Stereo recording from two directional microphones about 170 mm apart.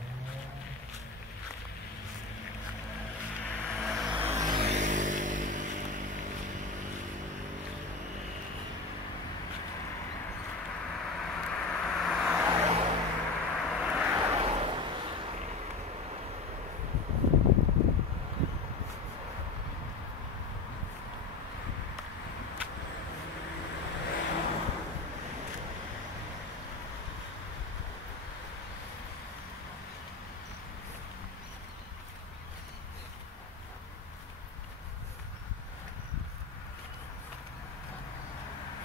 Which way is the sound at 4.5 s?
35° right (ahead or behind).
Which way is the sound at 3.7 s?
Centre (ahead or behind).